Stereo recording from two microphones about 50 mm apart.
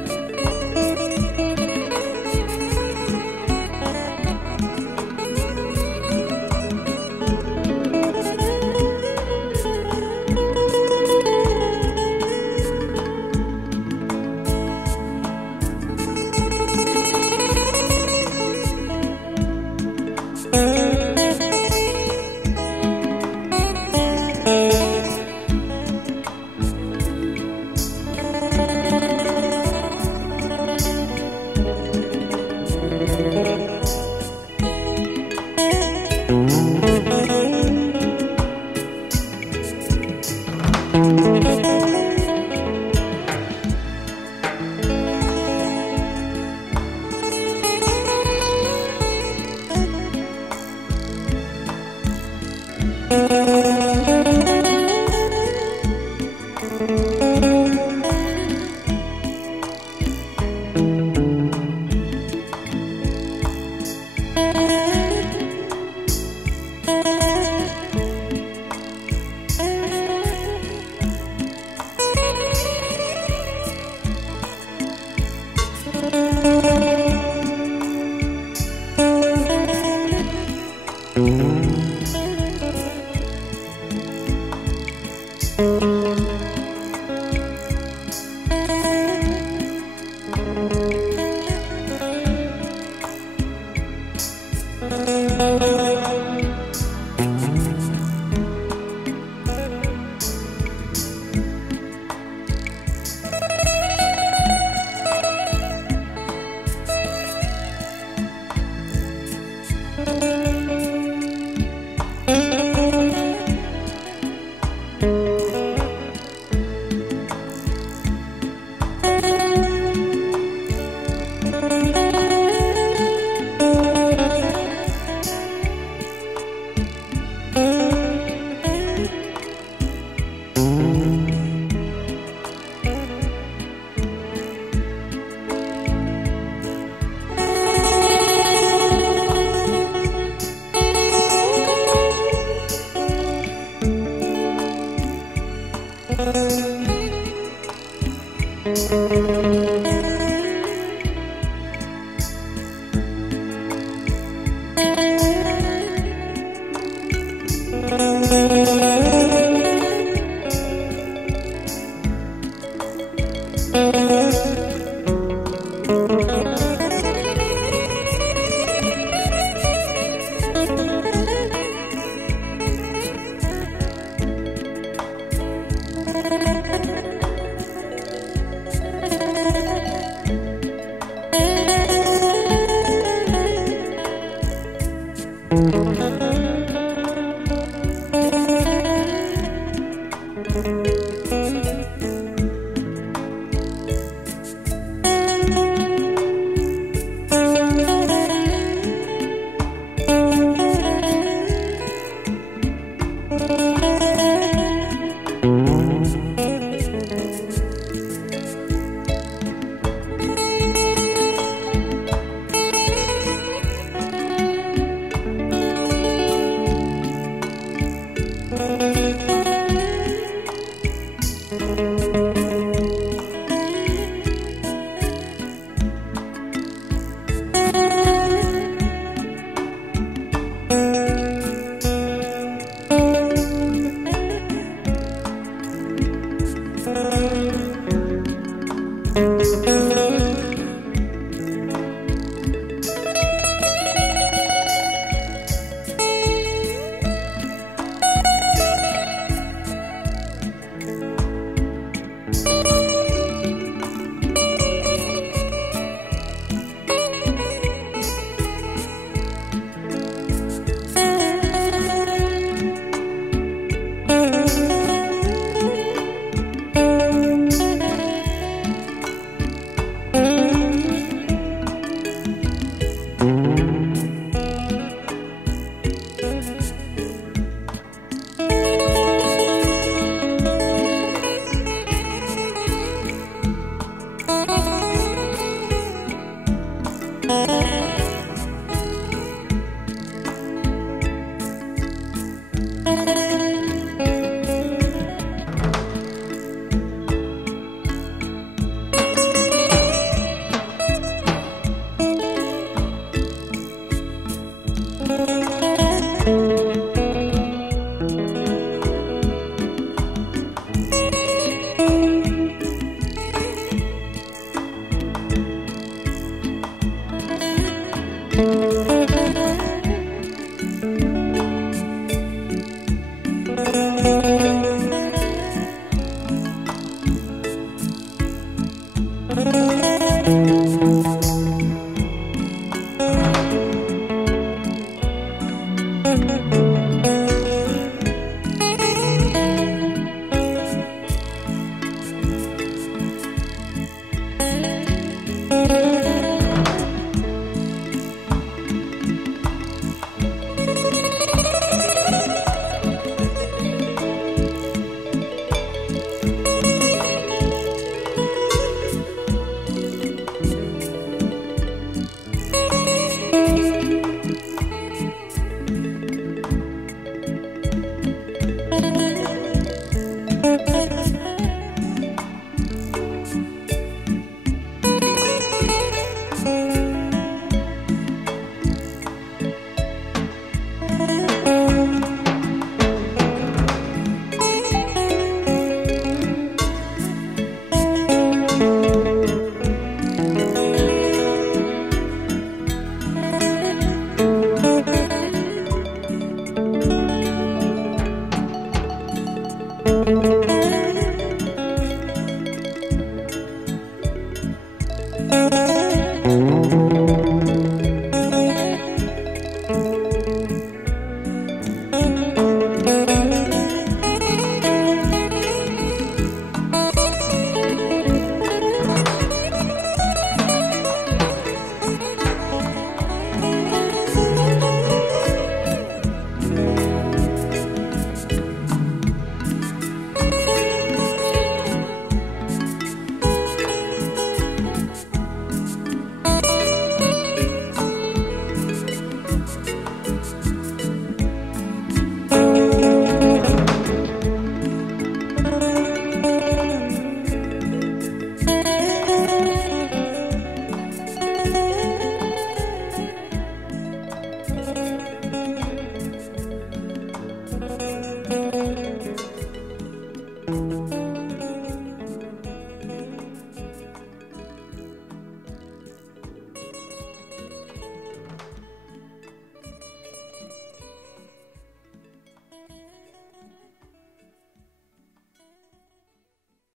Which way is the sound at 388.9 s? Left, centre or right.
Right.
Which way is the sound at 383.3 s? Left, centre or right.
Right.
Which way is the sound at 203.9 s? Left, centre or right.
Right.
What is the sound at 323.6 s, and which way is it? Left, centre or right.
Music, right.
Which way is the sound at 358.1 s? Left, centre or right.
Right.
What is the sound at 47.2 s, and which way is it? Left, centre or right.
Music, right.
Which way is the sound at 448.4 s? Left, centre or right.
Right.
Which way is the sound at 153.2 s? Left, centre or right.
Right.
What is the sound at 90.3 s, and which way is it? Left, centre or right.
Music, right.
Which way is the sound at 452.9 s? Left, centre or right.
Right.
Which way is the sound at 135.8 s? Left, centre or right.
Right.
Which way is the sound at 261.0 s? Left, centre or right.
Right.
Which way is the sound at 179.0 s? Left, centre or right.
Right.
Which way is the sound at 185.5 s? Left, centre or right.
Right.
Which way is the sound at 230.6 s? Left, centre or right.
Right.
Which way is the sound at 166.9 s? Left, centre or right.
Right.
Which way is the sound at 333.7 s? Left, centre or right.
Right.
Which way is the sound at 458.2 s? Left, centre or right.
Right.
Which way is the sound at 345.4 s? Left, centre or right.
Right.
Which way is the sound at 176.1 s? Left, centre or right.
Right.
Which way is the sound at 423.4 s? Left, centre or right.
Right.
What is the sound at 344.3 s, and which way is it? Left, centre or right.
Music, right.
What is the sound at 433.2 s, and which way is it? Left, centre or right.
Music, right.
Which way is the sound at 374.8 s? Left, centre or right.
Right.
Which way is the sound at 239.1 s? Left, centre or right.
Right.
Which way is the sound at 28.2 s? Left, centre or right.
Right.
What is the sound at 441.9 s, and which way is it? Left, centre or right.
Music, right.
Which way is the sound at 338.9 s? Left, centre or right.
Right.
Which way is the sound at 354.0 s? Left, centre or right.
Right.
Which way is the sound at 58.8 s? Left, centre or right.
Right.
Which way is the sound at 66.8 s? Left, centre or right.
Right.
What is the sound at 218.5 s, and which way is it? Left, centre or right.
Music, right.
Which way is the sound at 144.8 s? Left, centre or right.
Right.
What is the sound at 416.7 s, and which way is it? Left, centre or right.
Music, right.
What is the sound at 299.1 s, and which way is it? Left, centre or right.
Music, right.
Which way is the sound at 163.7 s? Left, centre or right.
Right.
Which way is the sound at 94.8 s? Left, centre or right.
Right.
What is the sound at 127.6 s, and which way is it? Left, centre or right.
Music, right.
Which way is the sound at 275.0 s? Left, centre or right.
Right.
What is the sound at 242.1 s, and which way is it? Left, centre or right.
Music, right.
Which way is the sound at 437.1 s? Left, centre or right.
Right.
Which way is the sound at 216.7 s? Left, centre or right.
Centre.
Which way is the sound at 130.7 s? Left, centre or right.
Right.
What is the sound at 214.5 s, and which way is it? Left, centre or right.
Music, right.